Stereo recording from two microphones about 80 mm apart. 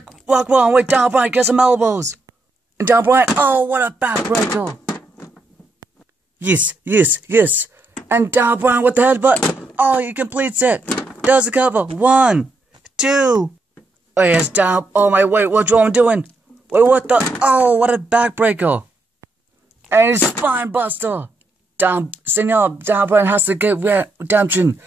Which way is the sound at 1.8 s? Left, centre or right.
Right.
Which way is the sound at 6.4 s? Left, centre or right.
Centre.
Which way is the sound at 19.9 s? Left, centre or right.
Right.